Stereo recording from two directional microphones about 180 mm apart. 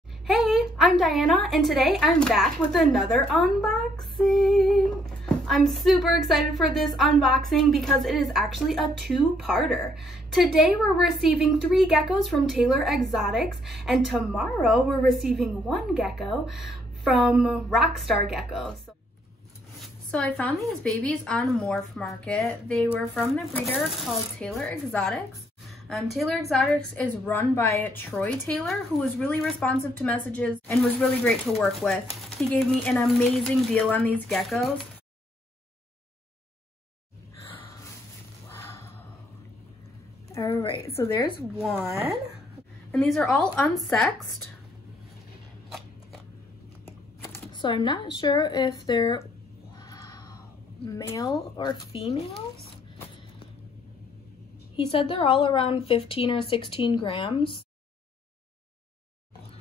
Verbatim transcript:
Hey, I'm Diana, and today I'm back with another unboxing. I'm super excited for this unboxing because it is actually a two-parter. Today we're receiving three geckos from Taylor Exotics, and tomorrow we're receiving one gecko from Rockstar Geckos. So I found these babies on Morph Market. They were from the breeder called Taylor Exotics. Um, Taylor Exotics is run by Troy Taylor, who was really responsive to messages and was really great to work with. He gave me an amazing deal on these geckos. Wow. All right, so there's one. And these are all unsexed. So I'm not sure if they're wow, male or females. He said they're all around fifteen or sixteen grams.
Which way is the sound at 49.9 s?
20° left (ahead or behind).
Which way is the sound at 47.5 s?
25° left (ahead or behind).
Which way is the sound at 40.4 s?
30° left (ahead or behind).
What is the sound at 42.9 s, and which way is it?
Speech, 5° left (ahead or behind).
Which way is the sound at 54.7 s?
30° left (ahead or behind).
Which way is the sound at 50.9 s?
20° left (ahead or behind).